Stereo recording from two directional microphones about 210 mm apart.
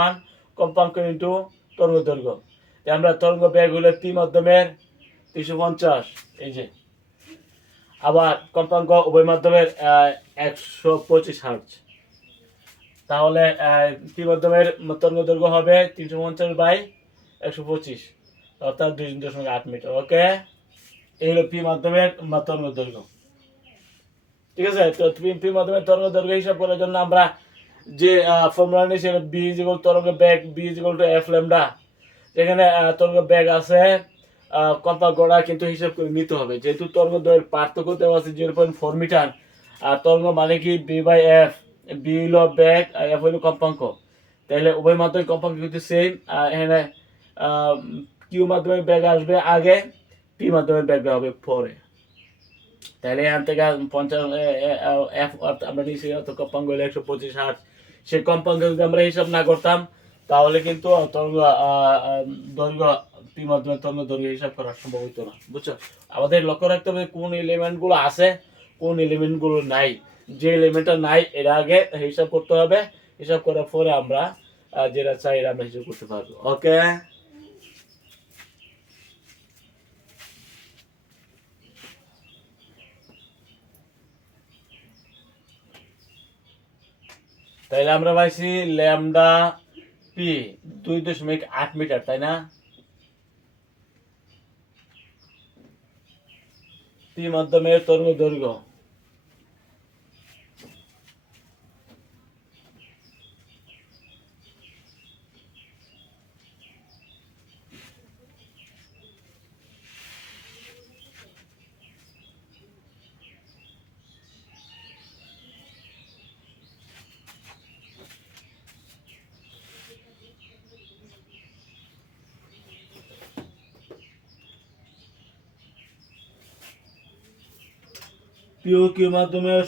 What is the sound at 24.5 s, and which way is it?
Speech, 10° right (ahead or behind).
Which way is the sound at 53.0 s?
Centre (ahead or behind).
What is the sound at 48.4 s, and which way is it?
A man's voice, 5° right (ahead or behind).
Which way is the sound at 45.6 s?
Centre (ahead or behind).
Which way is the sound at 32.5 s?
15° right (ahead or behind).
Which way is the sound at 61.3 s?
20° right (ahead or behind).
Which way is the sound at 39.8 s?
5° right (ahead or behind).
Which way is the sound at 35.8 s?
20° right (ahead or behind).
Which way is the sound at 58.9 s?
5° right (ahead or behind).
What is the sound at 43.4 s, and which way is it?
Speech, 20° left (ahead or behind).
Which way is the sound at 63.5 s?
20° right (ahead or behind).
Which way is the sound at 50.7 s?
Centre (ahead or behind).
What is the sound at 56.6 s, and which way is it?
Speech, 10° right (ahead or behind).